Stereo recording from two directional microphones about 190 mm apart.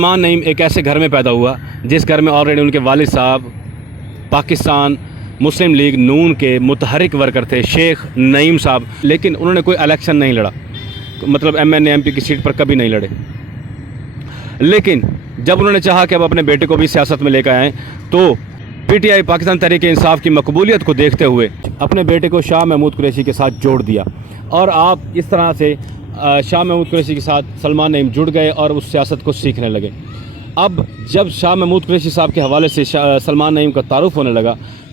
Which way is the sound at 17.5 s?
45° right (ahead or behind).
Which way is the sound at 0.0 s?
45° right (ahead or behind).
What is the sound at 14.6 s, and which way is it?
Speech, 45° right (ahead or behind).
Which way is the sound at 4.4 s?
50° right (ahead or behind).